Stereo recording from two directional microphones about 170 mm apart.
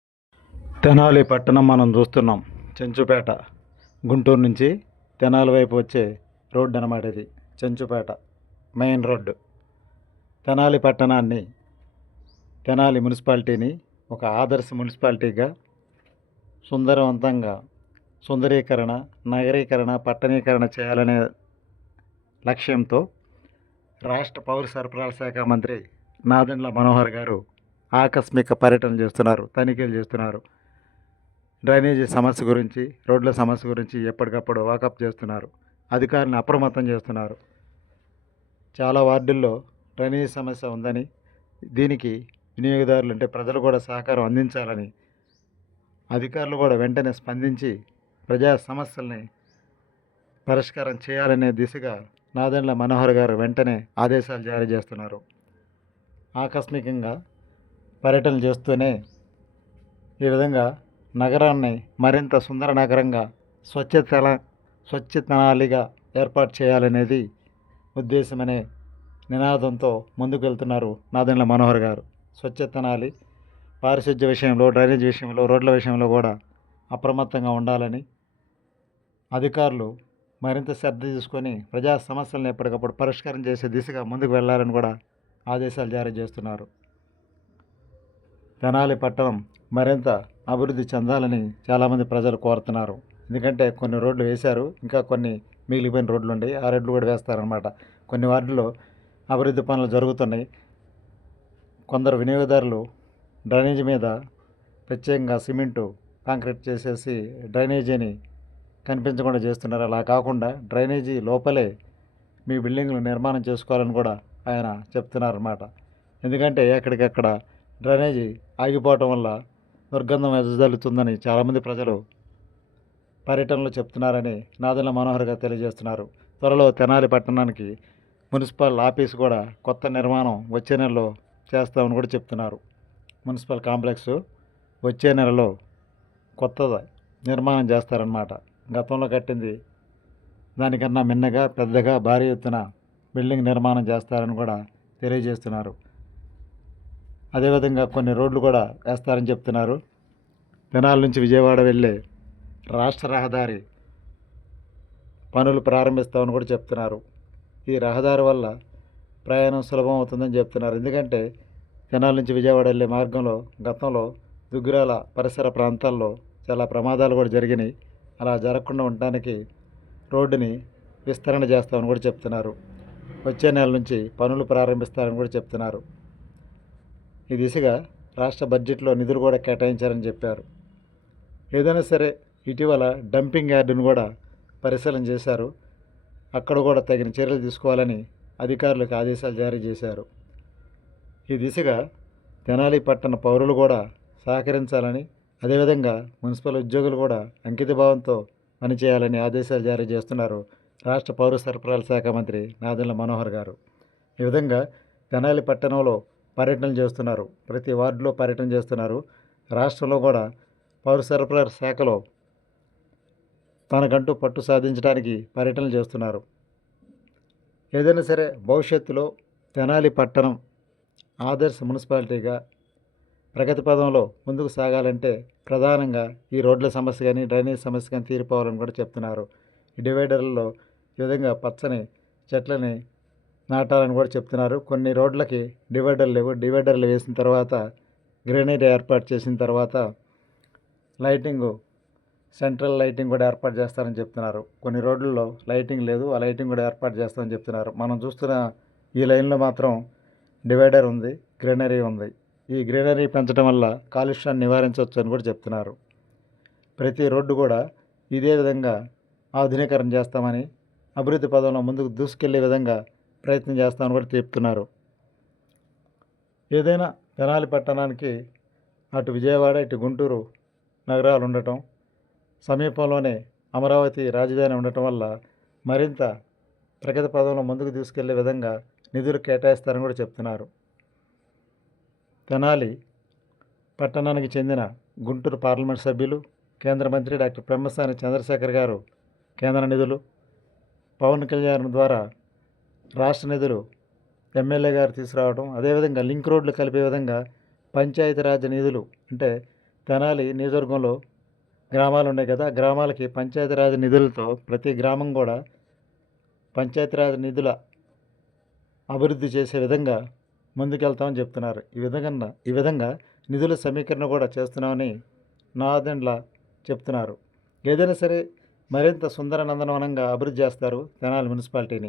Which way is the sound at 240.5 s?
25° left (ahead or behind).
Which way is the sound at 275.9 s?
25° left (ahead or behind).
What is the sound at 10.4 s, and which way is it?
Speech, 35° left (ahead or behind).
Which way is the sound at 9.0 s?
50° left (ahead or behind).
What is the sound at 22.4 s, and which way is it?
A man's voice, 60° left (ahead or behind).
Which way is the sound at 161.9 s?
45° left (ahead or behind).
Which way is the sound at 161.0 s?
35° left (ahead or behind).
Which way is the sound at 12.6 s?
45° left (ahead or behind).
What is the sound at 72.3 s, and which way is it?
Speech, 30° left (ahead or behind).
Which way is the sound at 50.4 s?
60° left (ahead or behind).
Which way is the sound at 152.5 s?
40° left (ahead or behind).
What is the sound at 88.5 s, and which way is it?
Speech, 25° left (ahead or behind).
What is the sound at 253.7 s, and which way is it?
Speech, 30° left (ahead or behind).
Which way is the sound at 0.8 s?
65° left (ahead or behind).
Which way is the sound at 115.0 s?
25° left (ahead or behind).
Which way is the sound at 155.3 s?
45° left (ahead or behind).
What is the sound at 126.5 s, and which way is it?
A man's voice, 50° left (ahead or behind).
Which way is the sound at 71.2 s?
60° left (ahead or behind).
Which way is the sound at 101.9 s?
25° left (ahead or behind).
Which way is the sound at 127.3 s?
50° left (ahead or behind).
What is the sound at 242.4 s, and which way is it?
Speech, 25° left (ahead or behind).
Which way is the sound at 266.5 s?
25° left (ahead or behind).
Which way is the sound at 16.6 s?
40° left (ahead or behind).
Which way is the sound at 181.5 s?
30° left (ahead or behind).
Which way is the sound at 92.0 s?
30° left (ahead or behind).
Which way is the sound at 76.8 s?
35° left (ahead or behind).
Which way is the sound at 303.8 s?
60° left (ahead or behind).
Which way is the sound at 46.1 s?
55° left (ahead or behind).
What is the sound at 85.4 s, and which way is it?
Speech, 35° left (ahead or behind).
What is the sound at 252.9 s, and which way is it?
Speech, 35° left (ahead or behind).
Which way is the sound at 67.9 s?
35° left (ahead or behind).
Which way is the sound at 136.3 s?
35° left (ahead or behind).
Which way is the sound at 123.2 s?
30° left (ahead or behind).